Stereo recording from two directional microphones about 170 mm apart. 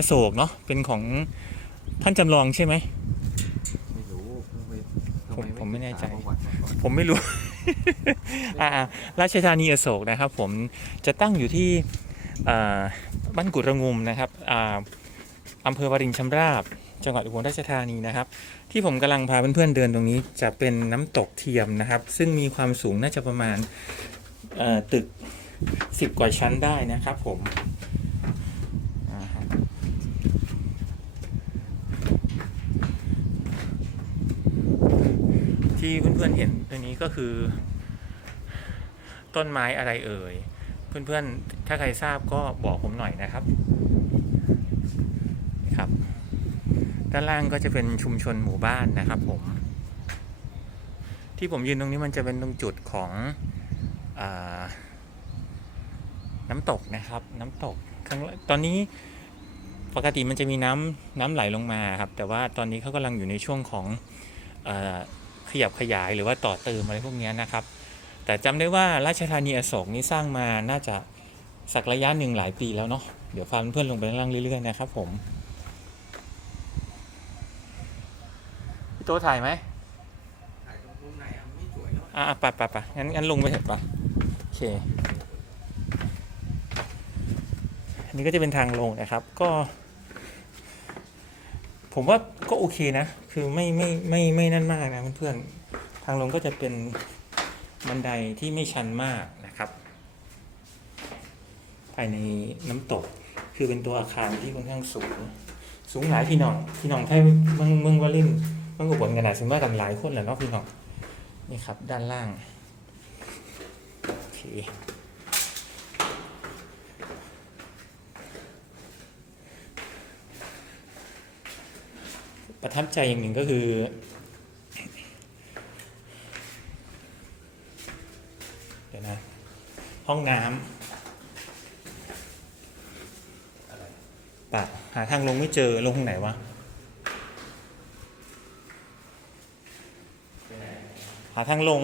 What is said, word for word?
โศกเนาะเป็นของท่านจำลองใช่ไหมไม่รู้ผมผมไม่แน่ใจผมไม่รู้ อ่าราชธานีอโศกนะครับผมจะตั้งอยู่ที่บ้านกุฎระงุมนะครับอำเภอวารินชำราบจังหวัดอุบลราชธานีนะครับที่ผมกำลังพาเพื่อนๆเดินตรงนี้จะเป็นน้ำตกเทียมนะครับซึ่งมีความสูงน่าจะประมาณตึกสิบกว่าชั้นได้นะครับผมที่เพื่อนๆเห็นตรงนี้ก็คือต้นไม้อะไรเอ่ยเพื่อนๆถ้าใครทราบก็บอกผมหน่อยนะครับครับด้านล่างก็จะเป็นชุมชนหมู่บ้านนะครับผมที่ผมยืนตรงนี้มันจะเป็นตรงจุดของอ่าน้ำตกนะครับน้ำตกข้างตอนนี้ปกติมันจะมีน้ำน้ำไหลลงมาครับแต่ว่าตอนนี้เขากำลังอยู่ในช่วงของอ่าขยับขยายหรือว่าต่อเติมอะไรพวกนี้นะครับแต่จำได้ว่าราชธานีอโศกนี้สร้างมาน่าจะสักระยะหนึ่งหลายปีแล้วเนาะเดี๋ยวพาเพื่อนๆลงไปข้างล่างเรื่อยๆนะครับผมพี่โตถ่ายไหมถ่ายตรงมุมไหนอ่ะไม่สวยแล้วอ่ะไปไปไปงั้นงั้นลงไปเถอะปะโอเคอันนี้ก็จะเป็นทางลงนะครับก็ผมว่าก็โอเคนะคือไม่ไม่ไม่ไม่นั่นมากนะเพื่อนๆทางลงก็จะเป็นบันไดที่ไม่ชันมากนะครับภายในน้ำตกคือเป็นตัวอาคารที่ค่อนข้างสูงสูงหลายพี่น้องพี่น้องไทยเมืองเมืองวารินเมืองอุบลกันนะซึ่งว่ากันหลายคนแหละเนาะพี่น้องนี่ครับด้านล่างโอเคประทับใจอย่างหนึ่งก็คือเดี๋ยวนะห้องน้ำป่ะหาทางลงไม่เจอลงทางไหนวะหาทางลง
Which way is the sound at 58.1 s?
25° left (ahead or behind).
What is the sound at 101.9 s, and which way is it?
Speech, 50° left (ahead or behind).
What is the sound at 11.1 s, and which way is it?
Speech, 30° left (ahead or behind).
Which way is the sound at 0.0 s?
45° left (ahead or behind).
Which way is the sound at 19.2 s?
50° left (ahead or behind).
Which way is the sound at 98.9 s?
35° left (ahead or behind).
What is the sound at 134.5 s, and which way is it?
Speech, 65° left (ahead or behind).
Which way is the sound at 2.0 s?
50° left (ahead or behind).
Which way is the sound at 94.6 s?
50° left (ahead or behind).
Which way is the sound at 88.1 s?
40° left (ahead or behind).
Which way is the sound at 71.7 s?
40° left (ahead or behind).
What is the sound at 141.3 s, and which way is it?
Speech, 35° left (ahead or behind).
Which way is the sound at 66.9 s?
25° left (ahead or behind).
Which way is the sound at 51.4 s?
5° left (ahead or behind).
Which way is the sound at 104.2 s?
40° left (ahead or behind).